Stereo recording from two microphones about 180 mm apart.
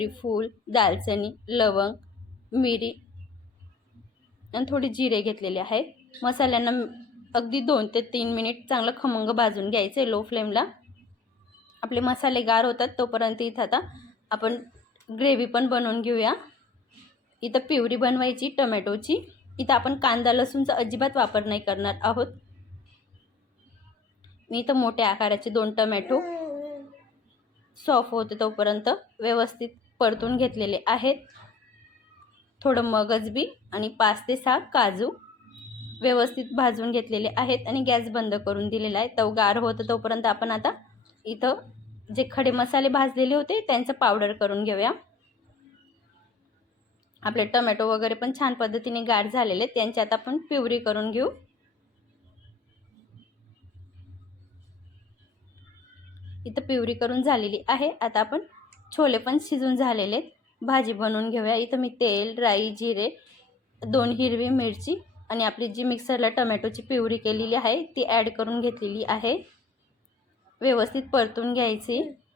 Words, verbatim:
फूल, दालचिनी, लवंग, मिरी आणि थोडे जिरे घेतलेले आहे। मसाल्यांना अगदी दोन ते तीन मिनिट चांगलं खमंग भाजून घ्यायचे लो फ्लेमला। आपले मसाले गार होतात तोपर्यंत इथं आता आपण ग्रेव्ही पण बनवून घेऊया। इथं प्युरी बनवायची टोमॅटोची। इथं आपण कांदा लसूणचा अजिबात वापर नाही करणार आहोत। मी इथं मोठ्या आकाराचे दोन टोमॅटो सॉफ्ट होते तोपर्यंत व्यवस्थित परतून घेतलेले आहेत। थोडं मगज बी आणि पाच ते सहा काजू व्यवस्थित भाजून घेतलेले आहेत आणि गॅस बंद करून दिलेला आहे। तव गार होतं तोपर्यंत आपण आता इथं जे खडे मसाले भाजलेले होते त्यांचं पावडर करून घेऊया। आपले टोमॅटो वगैरे पण छान पद्धतीने गार झालेले, त्यांच्यात आपण प्युरी करून घेऊ। इथं प्युरी करून झालेली आहे। आता आपण छोले पण शिजून झालेले, भाजी बनवून घेऊया। इथं मी तेल, राई, जिरे, दोन हिरवी मिरची आणि आपली जी मिक्सरला टोमॅटोची प्युरी केलेली आहे ती ॲड करून घेतलेली आहे। व्यवस्थित परतून घ्यायची।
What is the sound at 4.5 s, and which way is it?
A woman's voice, 25° left (ahead or behind).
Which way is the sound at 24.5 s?
25° left (ahead or behind).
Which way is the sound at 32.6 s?
20° left (ahead or behind).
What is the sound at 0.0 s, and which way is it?
A woman's voice, 25° left (ahead or behind).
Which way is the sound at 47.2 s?
20° left (ahead or behind).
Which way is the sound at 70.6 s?
20° left (ahead or behind).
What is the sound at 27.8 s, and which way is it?
A woman's voice, 20° left (ahead or behind).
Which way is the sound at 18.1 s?
25° left (ahead or behind).